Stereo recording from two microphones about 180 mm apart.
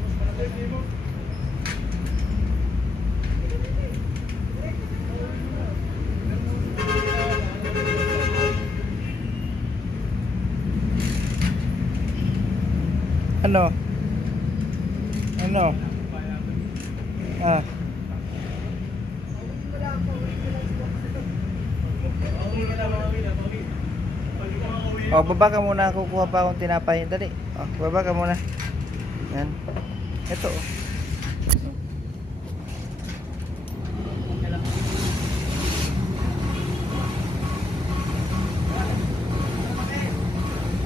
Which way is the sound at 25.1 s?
25° right (ahead or behind).